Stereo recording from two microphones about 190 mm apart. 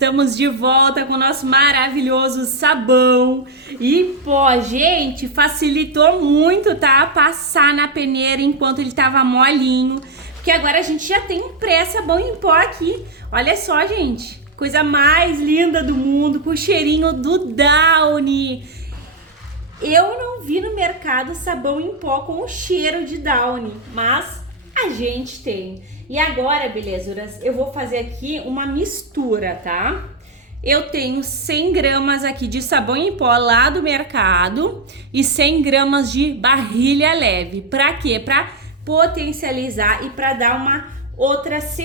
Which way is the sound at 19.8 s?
45° right (ahead or behind).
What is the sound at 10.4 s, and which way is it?
A woman's voice, 45° right (ahead or behind).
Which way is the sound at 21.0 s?
45° right (ahead or behind).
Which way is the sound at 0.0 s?
65° right (ahead or behind).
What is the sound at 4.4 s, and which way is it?
A woman's voice, 40° right (ahead or behind).